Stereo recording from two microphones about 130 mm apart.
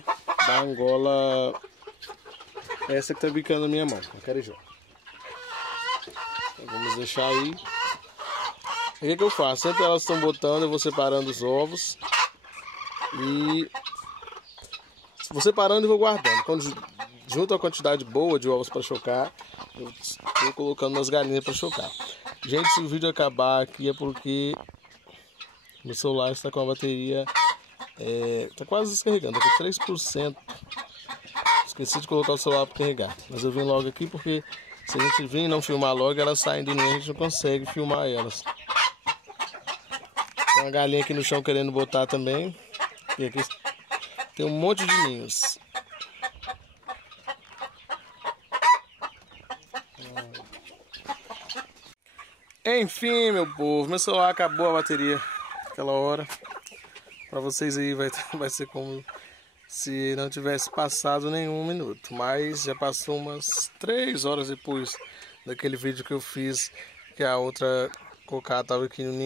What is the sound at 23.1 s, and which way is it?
Speech, 55° left (ahead or behind).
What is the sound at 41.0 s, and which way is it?
Speech, 50° left (ahead or behind).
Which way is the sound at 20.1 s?
45° left (ahead or behind).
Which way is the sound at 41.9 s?
70° left (ahead or behind).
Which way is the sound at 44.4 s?
50° left (ahead or behind).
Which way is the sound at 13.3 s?
40° left (ahead or behind).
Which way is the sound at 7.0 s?
70° left (ahead or behind).